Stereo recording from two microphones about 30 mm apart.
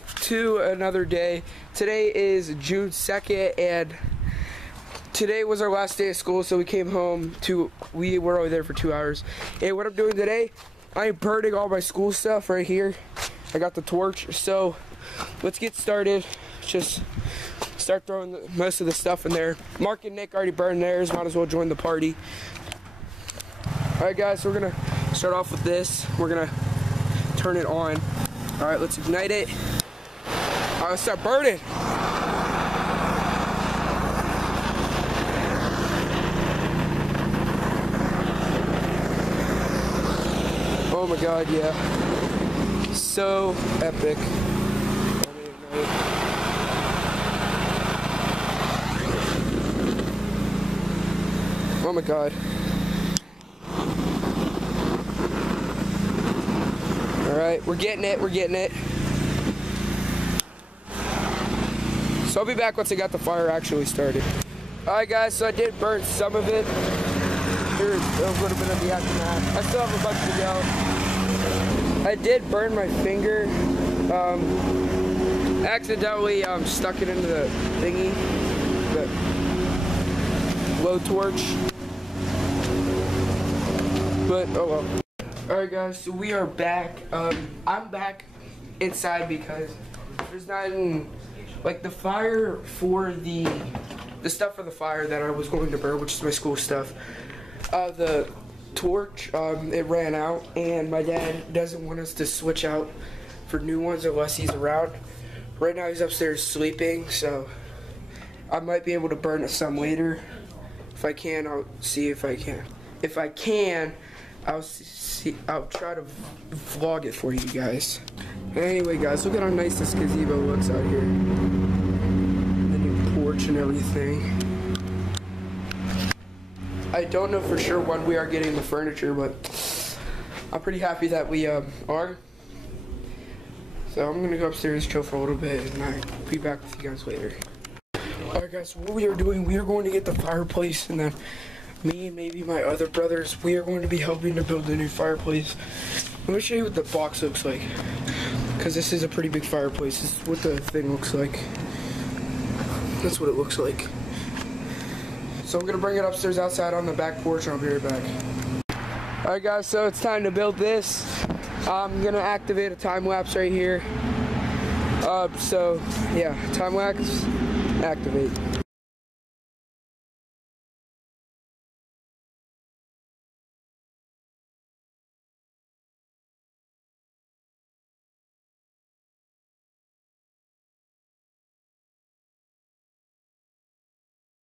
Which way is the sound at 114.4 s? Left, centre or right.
Centre.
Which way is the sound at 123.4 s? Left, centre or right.
Centre.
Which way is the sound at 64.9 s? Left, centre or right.
Centre.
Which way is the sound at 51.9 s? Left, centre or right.
Centre.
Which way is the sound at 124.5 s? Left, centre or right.
Centre.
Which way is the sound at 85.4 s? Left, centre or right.
Centre.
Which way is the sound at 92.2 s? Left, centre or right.
Centre.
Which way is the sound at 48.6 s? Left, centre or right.
Centre.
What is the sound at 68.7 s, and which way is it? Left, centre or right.
Speech, centre.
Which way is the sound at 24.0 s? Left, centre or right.
Right.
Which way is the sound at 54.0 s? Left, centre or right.
Centre.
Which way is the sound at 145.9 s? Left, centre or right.
Right.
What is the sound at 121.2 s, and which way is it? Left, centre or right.
Vehicle, centre.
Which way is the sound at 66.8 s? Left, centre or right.
Left.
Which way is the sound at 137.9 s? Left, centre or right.
Centre.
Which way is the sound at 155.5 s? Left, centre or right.
Centre.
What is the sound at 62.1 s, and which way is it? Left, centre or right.
Speech, centre.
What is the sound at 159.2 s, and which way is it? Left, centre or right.
Speech, right.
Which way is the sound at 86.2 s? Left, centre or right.
Centre.